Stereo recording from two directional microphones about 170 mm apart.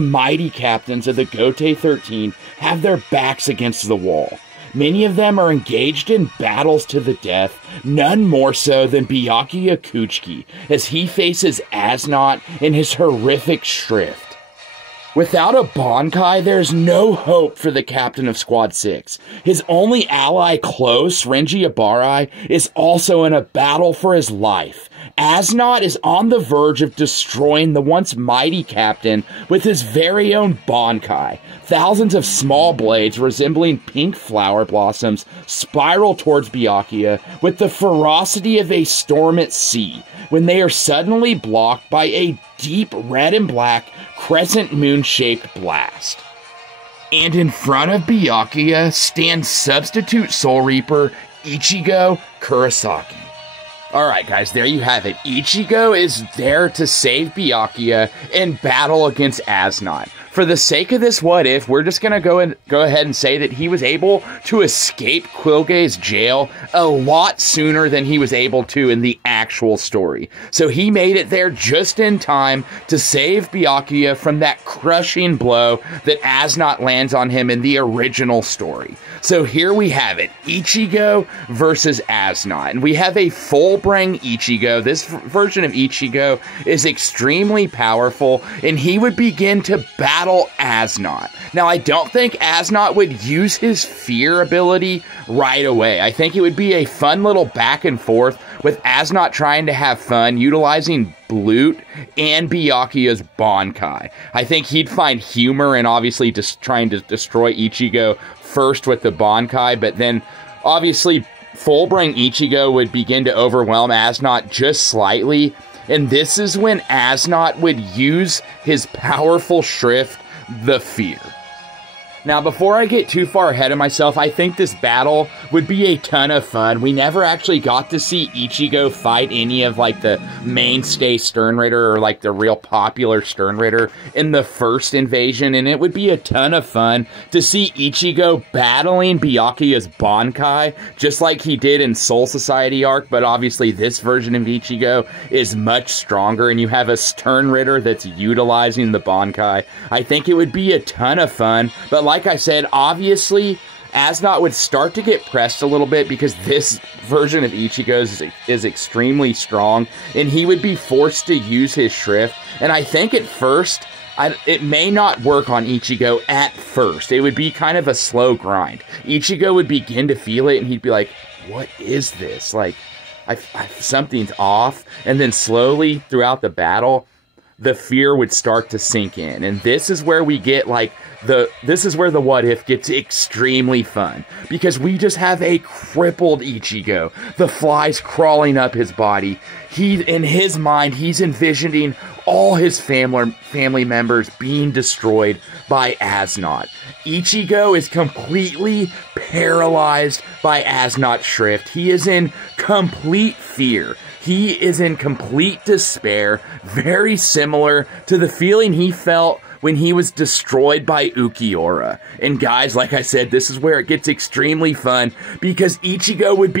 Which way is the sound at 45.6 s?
20° right (ahead or behind).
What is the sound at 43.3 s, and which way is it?
Speech, 40° right (ahead or behind).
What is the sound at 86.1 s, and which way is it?
Speech, 30° right (ahead or behind).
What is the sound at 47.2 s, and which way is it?
Speech, 10° right (ahead or behind).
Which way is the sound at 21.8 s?
40° right (ahead or behind).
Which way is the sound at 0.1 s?
45° right (ahead or behind).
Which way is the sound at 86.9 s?
30° right (ahead or behind).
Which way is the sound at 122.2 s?
25° right (ahead or behind).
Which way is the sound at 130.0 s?
35° right (ahead or behind).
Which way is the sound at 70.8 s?
10° right (ahead or behind).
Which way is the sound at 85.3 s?
15° right (ahead or behind).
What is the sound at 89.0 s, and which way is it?
Speech, 20° right (ahead or behind).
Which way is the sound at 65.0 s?
25° right (ahead or behind).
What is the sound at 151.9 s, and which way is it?
Speech, 35° right (ahead or behind).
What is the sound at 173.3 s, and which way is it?
Speech, 35° right (ahead or behind).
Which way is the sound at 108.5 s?
30° right (ahead or behind).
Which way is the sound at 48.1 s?
25° right (ahead or behind).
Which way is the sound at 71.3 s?
30° right (ahead or behind).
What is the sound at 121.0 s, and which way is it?
Speech, 35° left (ahead or behind).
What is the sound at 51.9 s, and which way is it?
Speech, 30° right (ahead or behind).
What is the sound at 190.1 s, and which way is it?
Speech, 35° right (ahead or behind).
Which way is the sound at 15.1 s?
30° right (ahead or behind).